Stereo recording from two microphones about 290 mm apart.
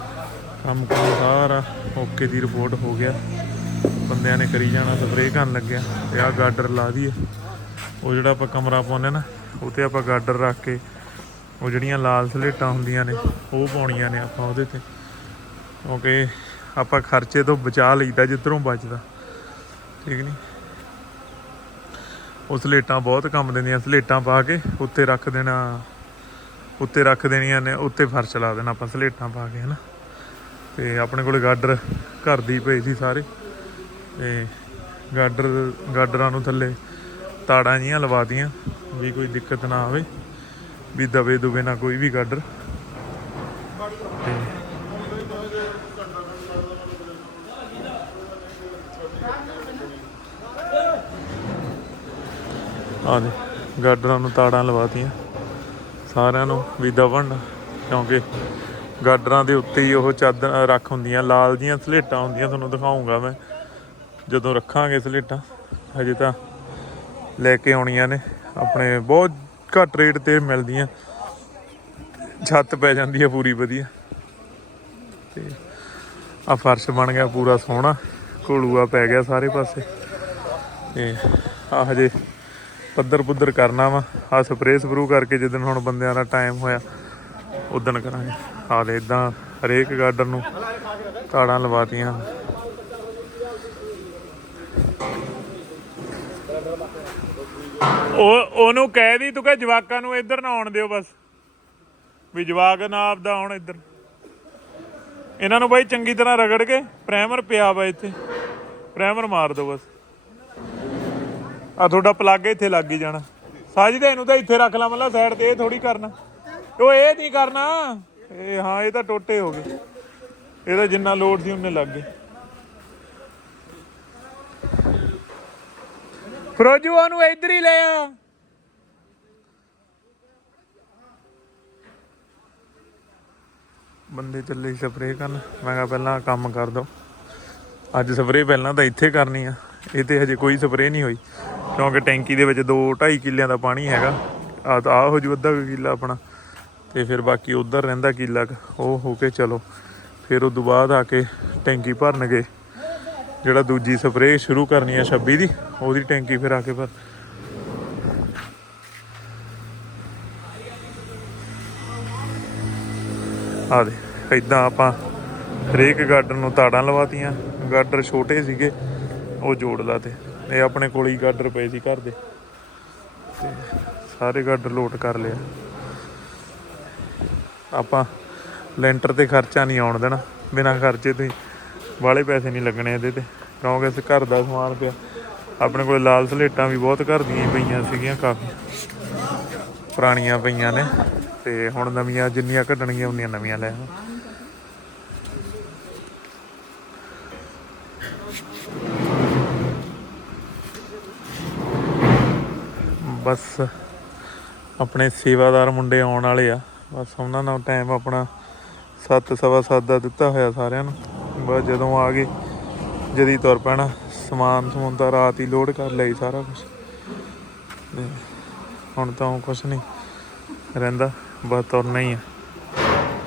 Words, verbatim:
ਕੰਮ ਕੰਮ ਸਾਰਾ ਓਕੇ ਦੀ ਰਿਪੋਰਟ ਹੋ ਗਿਆ। ਬੰਦਿਆਂ ਨੇ ਕਰੀ ਜਾਣਾ, ਸਪਰੇਅ ਕਰਨ ਲੱਗਿਆ। ਤੇ ਆਹ ਗਾਡਰ ਲਾ ਦਈਏ, ਉਹ ਜਿਹੜਾ ਆਪਾਂ ਕਮਰਾ ਪਾਉਂਦੇ ਨਾ ਉਹ 'ਤੇ ਆਪਾਂ ਗਾਡਰ ਰੱਖ ਕੇ ਉਹ ਜਿਹੜੀਆਂ ਲਾਲ ਸਲੇਟਾਂ ਹੁੰਦੀਆਂ ਨੇ ਉਹ ਪਾਉਣੀਆਂ ਨੇ ਆਪਾਂ ਉਹਦੇ 'ਤੇ, ਕਿਉਂਕਿ ਆਪਾਂ ਖਰਚੇ ਤੋਂ ਬਚਾ ਲਈਦਾ ਜਿੱਧਰੋਂ ਬਚਦਾ, ਠੀਕ ਨਹੀਂ। ਉਹ ਸਲੇਟਾਂ ਬਹੁਤ ਕੰਮ ਦਿੰਦੀਆਂ। ਸਲੇਟਾਂ ਪਾ ਕੇ ਉੱਤੇ ਰੱਖ ਦੇਣਾ, ਉੱਤੇ ਰੱਖ ਦੇਣੀਆਂ ਨੇ, ਉੱਤੇ ਫਰਸ਼ ਲਾ ਦੇਣਾ ਆਪਾਂ ਸਲੇਟਾਂ ਪਾ ਕੇ, ਹੈ ਨਾ। ਅਤੇ ਆਪਣੇ ਕੋਲ ਗਾਡਰ ਘਰ ਦੀ ਪਏ ਸੀ ਸਾਰੇ, ਅਤੇ ਗਾਡਰ ਗਾਡਰਾਂ ਨੂੰ ਥੱਲੇ ਤਾੜਾਂ ਜਿਹੀਆਂ ਲਵਾ ਦਿੱਤੀਆਂ ਵੀ ਕੋਈ ਦਿੱਕਤ ਨਾ ਆਵੇ, ਵੀ ਦਵੇ ਦੁਵੇ ਨਾ ਕੋਈ ਵੀ ਗਾਡਰ। ਅਤੇ ਆ ਦੇ ਗਾਡਰਾਂ ਨੂੰ ਤਾੜਾਂ ਲਵਾ ਦਿੱਤੀਆਂ ਸਾਰਿਆਂ ਨੂੰ ਵੀ ਦਵਣ, ਕਿਉਂਕਿ ਗਾਡਰਾਂ ਦੇ ਉੱਤੇ ਹੀ ਉਹ ਚਾਦਰ ਰੱਖ ਹੁੰਦੀਆਂ, ਲਾਲ ਜਿਹੀਆਂ ਸਲੇਟਾਂ ਹੁੰਦੀਆਂ। ਤੁਹਾਨੂੰ ਦਿਖਾਊਂਗਾ ਮੈਂ ਜਦੋਂ ਰੱਖਾਂਗੇ ਸਲੇਟਾਂ। ਹਜੇ ਤਾਂ ਲੈ ਕੇ ਆਉਣੀਆਂ ਨੇ, ਆਪਣੇ ਬਹੁਤ ਘੱਟ ਰੇਟ 'ਤੇ ਮਿਲਦੀਆਂ, ਛੱਤ ਪੈ ਜਾਂਦੀ ਹੈ ਪੂਰੀ ਵਧੀਆ। ਅਤੇ ਆਹ ਫਰਸ਼ ਬਣ ਗਿਆ ਪੂਰਾ ਸੋਹਣਾ, ਘੋਲੂਆ ਪੈ ਗਿਆ ਸਾਰੇ ਪਾਸੇ। ਅਤੇ ਆਹ ਹਜੇ ਪੱਧਰ ਪੁੱਧਰ ਕਰਨਾ ਵਾ, ਆਹ ਸਪਰੇਅ ਸਪਰੂ ਕਰਕੇ ਜਿੱਦਣ ਹੁਣ ਬੰਦਿਆਂ ਦਾ ਟਾਈਮ ਹੋਇਆ ਉਦਣ ਕਰਾਂਗੇ। ਆਹ ਦੇ ਇੱਦਾਂ ਹਰੇਕ ਗਾਡਰ ਨੂੰ ਤਾੜਾਂ ਲਵਾਤੀਆਂ। ਉਹ ਉਹਨੂੰ ਕਹਿ ਦੀ ਤੂੰ ਕਿ ਜਵਾਕਾਂ ਨੂੰ ਇੱਧਰ ਨਾ ਆਉਣ ਦਿਓ, ਬਸ ਵੀ ਜਵਾਕ ਨਾ ਆਪਦਾ ਆਉਣ ਇੱਧਰ। ਇਹਨਾਂ ਨੂੰ ਬਾਈ ਚੰਗੀ ਤਰ੍ਹਾਂ ਰਗੜ ਕੇ ਪ੍ਰਾਈਮਰ ਪਿਆ ਵਾ ਇੱਥੇ, ਪ੍ਰਾਈਮਰ ਮਾਰ ਦਿਓ ਬਸ। ਆ ਤੁਹਾਡਾ ਪਲੱਗ ਇੱਥੇ ਲੱਗ ਹੀ ਜਾਣਾ। ਸਾਜਦੇ ਇਹਨੂੰ ਤਾਂ ਇੱਥੇ ਰੱਖ ਲਾ ਮਤਲਬ ਸਾਈਡ 'ਤੇ, ਇਹ ਥੋੜ੍ਹੀ ਕਰਨਾ, ਉਹ ਇਹ ਨਹੀਂ ਕਰਨਾ। ਇਹ ਹਾਂ ਇਹ ਤਾਂ ਟੋਟੇ ਹੋ ਗਏ, ਇਹਦਾ ਜਿੰਨਾ ਲੋਡ ਸੀ ਉਹਨੇ ਲੱਗ ਗਏ। ਫਿਰੋਜੂ ਉਹਨੂੰ ਇੱਧਰ ਹੀ ਲੈ ਆ। ਬੰਦੇ ਚੱਲੇ ਸਪਰੇਅ ਕਰਨ, ਮੈਂ ਕਿਹਾ ਪਹਿਲਾਂ ਕੰਮ ਕਰ ਦਿਓ। ਅੱਜ ਸਪਰੇਅ ਪਹਿਲਾਂ ਤਾਂ ਇੱਥੇ ਕਰਨੀ ਆ, ਇਹ ਤਾਂ ਹਜੇ ਕੋਈ ਸਪਰੇਅ ਨਹੀਂ ਹੋਈ, ਕਿਉਂਕਿ ਟੈਂਕੀ ਦੇ ਵਿੱਚ ਦੋ ਢਾਈ ਕਿੱਲਿਆਂ ਦਾ ਪਾਣੀ ਹੈਗਾ। ਆ ਤਾਂ ਆਹ ਹੋ ਜੂ ਅੱਧਾ ਕੁ ਕਿੱਲਾ ਆਪਣਾ, ਅਤੇ ਫਿਰ ਬਾਕੀ ਉੱਧਰ ਰਹਿੰਦਾ ਕਿੱਲਾ ਕੁ, ਉਹ ਹੋ ਕੇ ਚਲੋ ਫਿਰ ਉਹ ਤੋਂ ਬਾਅਦ ਆ ਕੇ ਟੈਂਕੀ ਭਰਨਗੇ। ਜਿਹੜਾ ਦੂਜੀ ਸਪਰੇਅ ਸ਼ੁਰੂ ਕਰਨੀ ਆ ਛੱਬੀ ਦੀ, ਉਹਦੀ ਟੈਂਕੀ ਫਿਰ ਆ ਕੇ ਭਰ। ਆ ਦੇ ਇੱਦਾਂ ਆਪਾਂ ਹਰੇਕ ਗਾਡਰ ਨੂੰ ਤਾੜਾਂ ਲਵਾਤੀਆਂ। ਗਾਡਰ ਛੋਟੇ ਸੀਗੇ ਉਹ ਜੋੜ ਲਾ ਤੇ ਇਹ ਆਪਣੇ ਕੋਲ ਹੀ ਗਾਡਰ ਪਏ ਸੀ ਘਰ ਦੇ, ਅਤੇ ਸਾਰੇ ਗਾਡਰ ਲੋਟ ਕਰ ਲਿਆ। ਆਪਾਂ ਲੈਂਟਰ 'ਤੇ ਖਰਚਾ ਨਹੀਂ ਆਉਣ ਦੇਣਾ, ਬਿਨਾਂ ਖਰਚੇ ਤੋਂ ਹੀ ਵਾਲੇ ਪੈਸੇ ਨਹੀਂ ਲੱਗਣੇ ਇਹਦੇ 'ਤੇ, ਕਿਉਂਕਿ ਇਸ ਘਰ ਦਾ ਸਮਾਨ ਪਿਆ। ਆਪਣੇ ਕੋਲ ਲਾਲ ਸਲੇਟਾਂ ਵੀ ਬਹੁਤ ਘਰ ਦੀਆਂ ਪਈਆਂ ਸੀਗੀਆਂ, ਕਾਫੀ ਪੁਰਾਣੀਆਂ ਪਈਆਂ ਨੇ, ਅਤੇ ਹੁਣ ਨਵੀਆਂ ਜਿੰਨੀਆਂ ਕੱਢਣਗੀਆਂ ਉਨੀਆਂ ਨਵੀਆਂ ਲੈ ਆਵਾਂ। ਬਸ ਆਪਣੇ ਸੇਵਾਦਾਰ ਮੁੰਡੇ ਆਉਣ ਵਾਲੇ ਆ, ਬਸ ਉਹਨਾਂ ਨਾਲ ਟਾਈਮ ਆਪਣਾ ਸੱਤ ਸਵਾ ਸੱਤ ਦਾ ਦਿੱਤਾ ਹੋਇਆ ਸਾਰਿਆਂ ਨੂੰ। ਬਸ ਜਦੋਂ ਆ ਗਏ ਜਦੀ ਤੁਰ ਪੈਣਾ। ਸਮਾਨ ਸਮੂਨ ਤਾਂ ਰਾਤ ਹੀ ਲੋਡ ਕਰ ਲਿਆ ਸਾਰਾ ਕੁਛ, ਹੁਣ ਤਾਂ ਕੁਛ ਨਹੀਂ ਰਹਿੰਦਾ, ਬਸ ਤੁਰਨਾ ਹੀ ਆ।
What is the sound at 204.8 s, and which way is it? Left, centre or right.
Speech, centre.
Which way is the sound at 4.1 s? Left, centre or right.
Centre.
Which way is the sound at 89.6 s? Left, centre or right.
Centre.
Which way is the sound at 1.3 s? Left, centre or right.
Centre.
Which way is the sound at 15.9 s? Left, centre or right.
Centre.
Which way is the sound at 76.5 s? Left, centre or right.
Centre.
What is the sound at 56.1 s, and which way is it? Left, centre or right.
Speech, centre.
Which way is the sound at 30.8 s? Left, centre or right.
Centre.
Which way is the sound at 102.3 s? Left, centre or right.
Centre.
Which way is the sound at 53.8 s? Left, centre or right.
Centre.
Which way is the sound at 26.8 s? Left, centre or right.
Centre.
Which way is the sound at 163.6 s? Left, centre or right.
Centre.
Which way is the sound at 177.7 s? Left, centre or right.
Centre.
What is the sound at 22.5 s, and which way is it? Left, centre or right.
Speech, centre.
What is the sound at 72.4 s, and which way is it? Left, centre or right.
A man's voice, centre.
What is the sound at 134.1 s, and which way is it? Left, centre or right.
Speech, centre.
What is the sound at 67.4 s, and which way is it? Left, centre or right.
A man's voice, centre.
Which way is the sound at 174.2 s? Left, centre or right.
Centre.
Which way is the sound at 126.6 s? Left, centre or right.
Centre.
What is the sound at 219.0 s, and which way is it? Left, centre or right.
Speech, centre.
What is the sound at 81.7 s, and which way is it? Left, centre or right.
A man's voice, centre.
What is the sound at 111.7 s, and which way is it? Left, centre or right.
A man's voice, centre.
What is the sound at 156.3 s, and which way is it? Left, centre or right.
A man's voice, centre.